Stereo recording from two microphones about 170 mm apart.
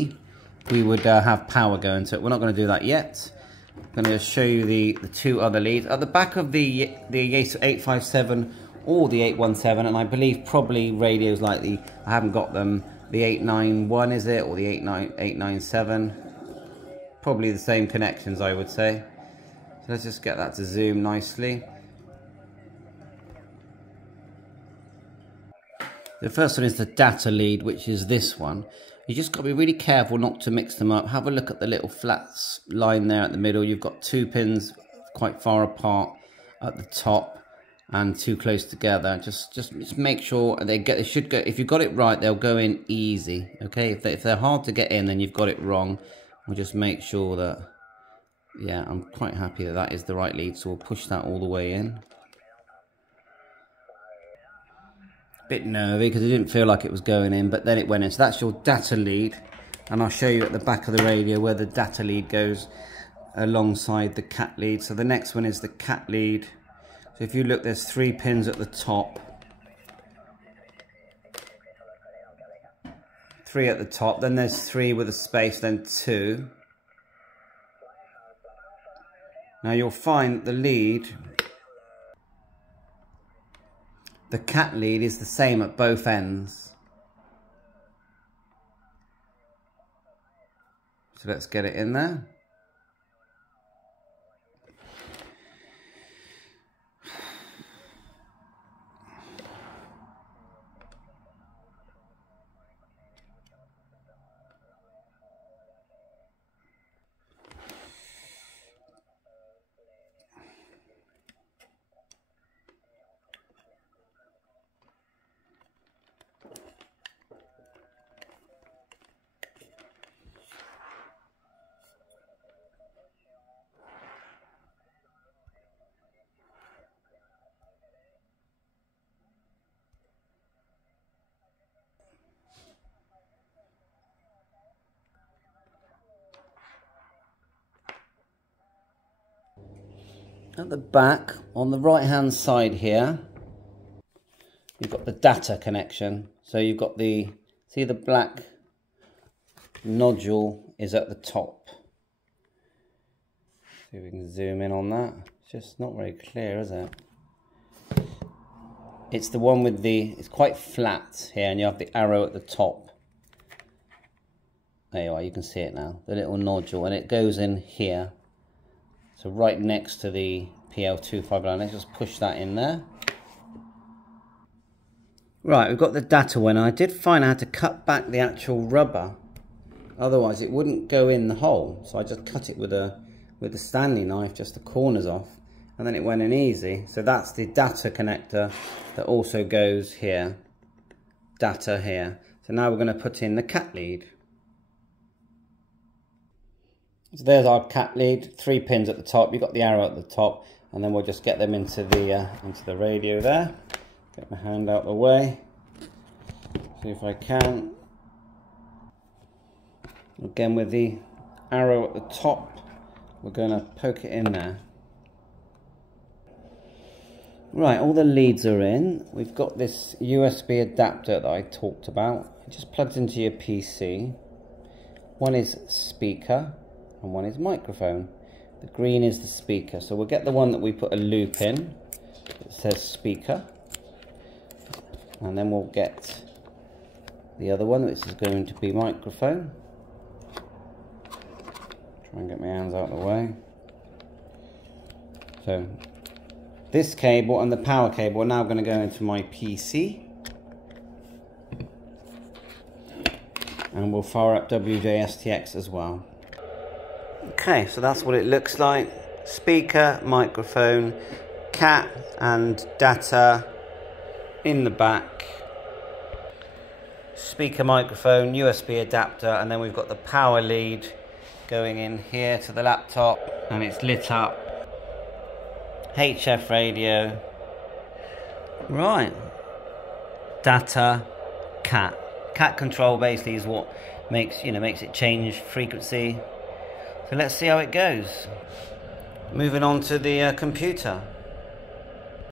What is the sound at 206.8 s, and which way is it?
Speech, 25° right (ahead or behind).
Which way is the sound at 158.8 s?
Centre (ahead or behind).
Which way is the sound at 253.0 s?
5° right (ahead or behind).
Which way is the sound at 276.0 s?
10° right (ahead or behind).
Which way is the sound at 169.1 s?
5° right (ahead or behind).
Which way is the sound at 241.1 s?
25° right (ahead or behind).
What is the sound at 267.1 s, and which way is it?
Speech, 10° right (ahead or behind).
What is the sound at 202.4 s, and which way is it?
Speech, 25° right (ahead or behind).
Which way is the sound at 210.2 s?
5° right (ahead or behind).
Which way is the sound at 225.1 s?
10° right (ahead or behind).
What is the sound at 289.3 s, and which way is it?
Speech, 5° right (ahead or behind).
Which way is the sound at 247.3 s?
5° right (ahead or behind).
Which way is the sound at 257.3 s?
10° right (ahead or behind).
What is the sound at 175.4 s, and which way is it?
Speech, 5° right (ahead or behind).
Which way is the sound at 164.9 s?
Centre (ahead or behind).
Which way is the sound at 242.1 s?
10° right (ahead or behind).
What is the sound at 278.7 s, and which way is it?
Speech, 15° right (ahead or behind).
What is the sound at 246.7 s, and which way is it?
Speech, 5° right (ahead or behind).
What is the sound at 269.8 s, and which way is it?
Speech, 10° right (ahead or behind).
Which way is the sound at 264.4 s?
10° right (ahead or behind).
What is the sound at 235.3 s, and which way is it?
Speech, 10° right (ahead or behind).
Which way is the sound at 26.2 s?
20° right (ahead or behind).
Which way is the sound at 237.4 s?
10° right (ahead or behind).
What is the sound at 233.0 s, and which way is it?
Speech, 10° right (ahead or behind).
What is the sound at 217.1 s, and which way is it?
Speech, 5° right (ahead or behind).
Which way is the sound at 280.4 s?
15° right (ahead or behind).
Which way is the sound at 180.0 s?
25° right (ahead or behind).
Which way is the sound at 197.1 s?
20° right (ahead or behind).